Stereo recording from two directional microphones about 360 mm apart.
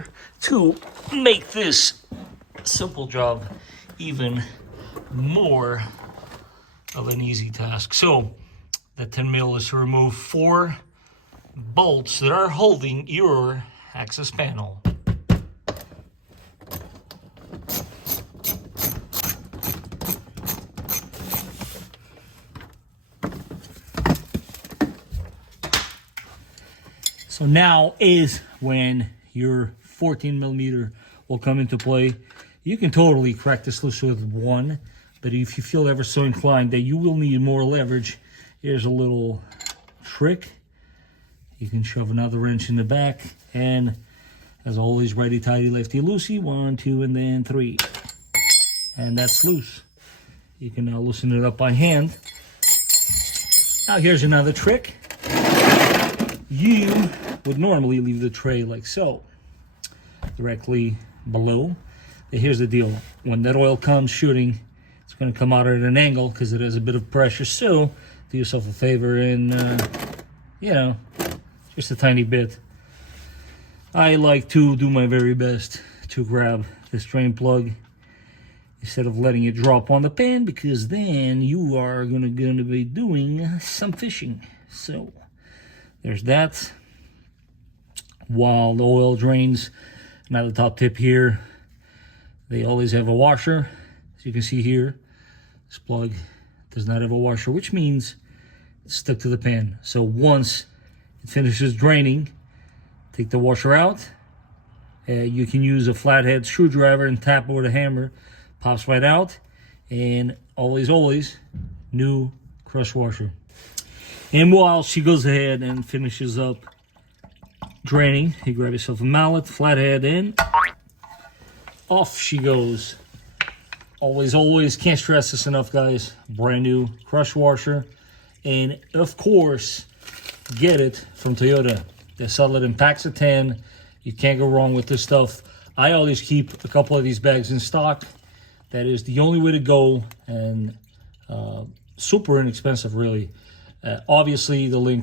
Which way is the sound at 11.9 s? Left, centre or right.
Centre.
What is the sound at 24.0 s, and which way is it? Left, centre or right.
Horse, centre.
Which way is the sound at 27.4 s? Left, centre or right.
Right.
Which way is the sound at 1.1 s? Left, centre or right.
Centre.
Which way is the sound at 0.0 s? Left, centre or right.
Centre.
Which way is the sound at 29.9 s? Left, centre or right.
Right.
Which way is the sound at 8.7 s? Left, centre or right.
Centre.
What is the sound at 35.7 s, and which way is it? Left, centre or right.
Speech, right.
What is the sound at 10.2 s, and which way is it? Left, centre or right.
Speech, centre.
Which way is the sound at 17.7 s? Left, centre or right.
Centre.